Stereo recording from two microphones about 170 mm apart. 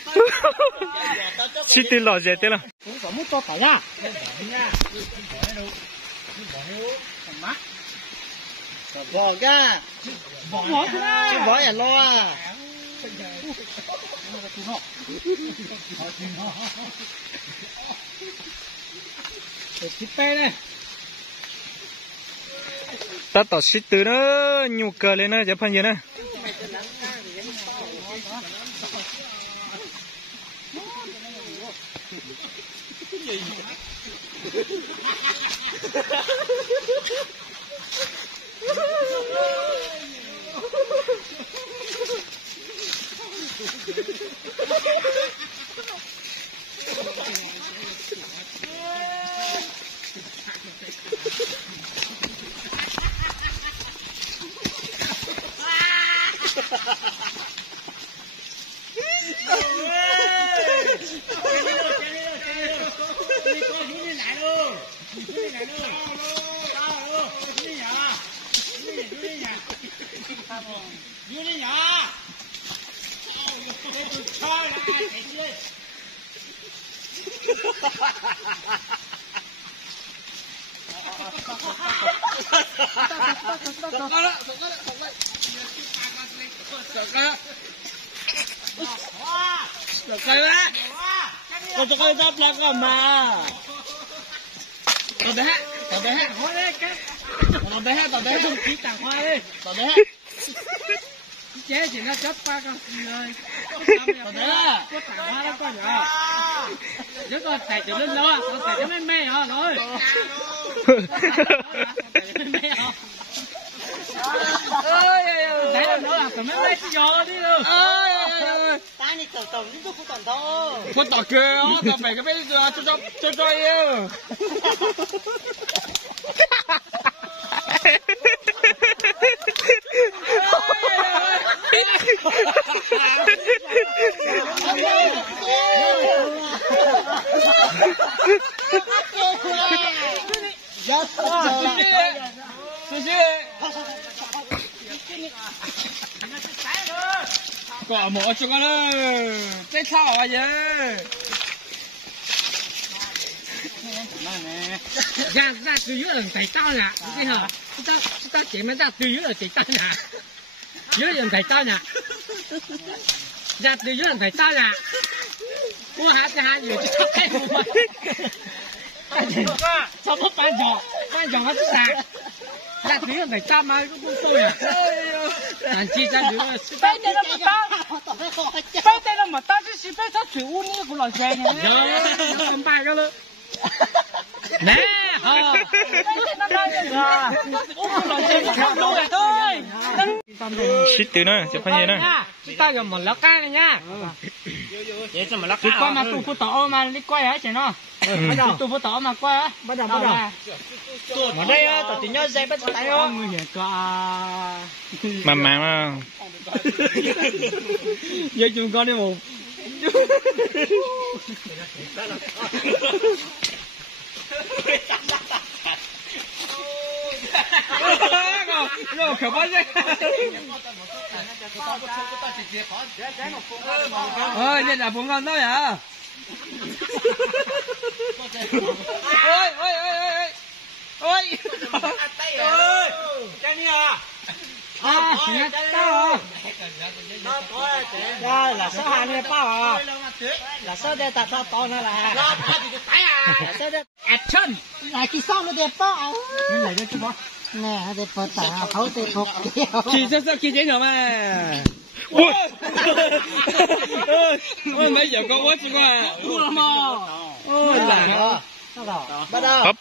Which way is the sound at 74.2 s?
40° right (ahead or behind).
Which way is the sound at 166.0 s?
90° right.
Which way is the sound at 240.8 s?
55° left (ahead or behind).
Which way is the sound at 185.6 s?
15° left (ahead or behind).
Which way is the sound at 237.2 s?
20° right (ahead or behind).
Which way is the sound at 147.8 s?
55° right (ahead or behind).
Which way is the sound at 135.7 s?
55° right (ahead or behind).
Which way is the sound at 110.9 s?
15° left (ahead or behind).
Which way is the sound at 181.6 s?
90° right.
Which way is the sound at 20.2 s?
70° right (ahead or behind).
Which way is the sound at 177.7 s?
40° right (ahead or behind).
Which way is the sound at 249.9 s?
90° left.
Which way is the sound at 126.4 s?
20° left (ahead or behind).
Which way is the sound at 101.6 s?
65° right (ahead or behind).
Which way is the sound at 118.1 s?
90° right.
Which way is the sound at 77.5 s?
65° right (ahead or behind).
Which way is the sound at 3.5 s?
45° left (ahead or behind).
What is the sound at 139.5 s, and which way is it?
Sheep, 30° right (ahead or behind).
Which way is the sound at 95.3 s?
90° right.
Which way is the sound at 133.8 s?
50° right (ahead or behind).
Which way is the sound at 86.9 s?
90° right.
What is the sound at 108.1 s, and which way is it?
Speech, 80° right.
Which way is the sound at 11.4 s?
70° right (ahead or behind).